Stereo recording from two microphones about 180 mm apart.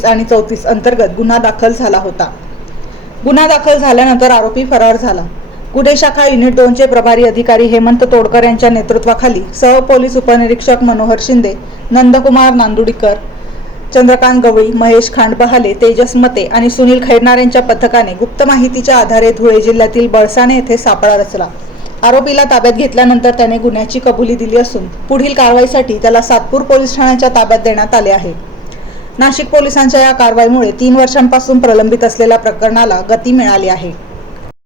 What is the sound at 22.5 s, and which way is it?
A woman's voice, 30° left (ahead or behind).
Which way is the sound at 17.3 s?
30° left (ahead or behind).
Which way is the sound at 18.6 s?
35° left (ahead or behind).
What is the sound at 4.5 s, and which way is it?
A man's voice, 30° left (ahead or behind).